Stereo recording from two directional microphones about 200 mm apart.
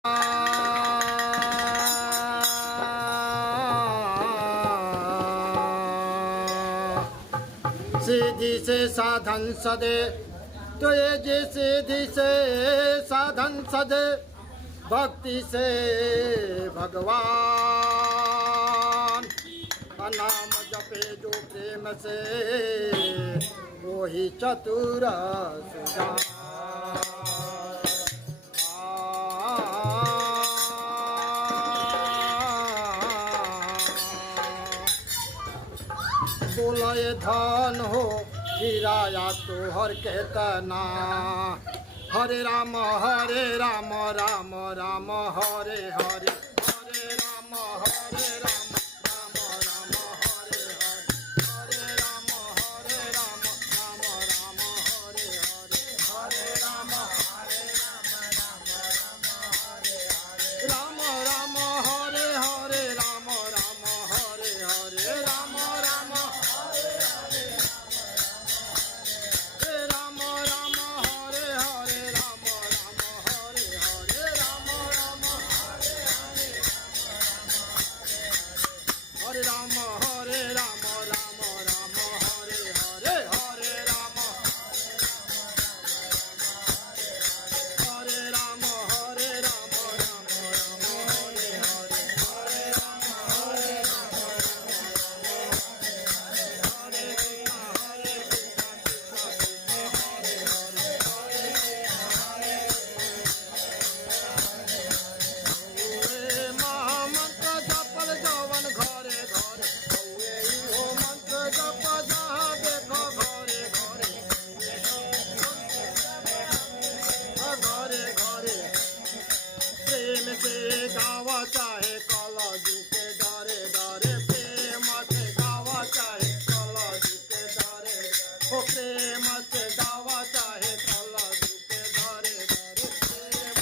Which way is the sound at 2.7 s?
Centre (ahead or behind).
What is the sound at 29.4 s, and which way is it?
Music, centre (ahead or behind).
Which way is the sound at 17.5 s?
15° right (ahead or behind).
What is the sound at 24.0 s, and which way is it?
A man's voice, centre (ahead or behind).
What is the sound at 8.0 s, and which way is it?
Mantra, centre (ahead or behind).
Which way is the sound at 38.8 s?
Centre (ahead or behind).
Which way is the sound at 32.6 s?
15° right (ahead or behind).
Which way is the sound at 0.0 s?
Centre (ahead or behind).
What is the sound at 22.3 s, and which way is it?
Music, centre (ahead or behind).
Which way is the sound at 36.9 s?
Centre (ahead or behind).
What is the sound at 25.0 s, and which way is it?
Music, 5° left (ahead or behind).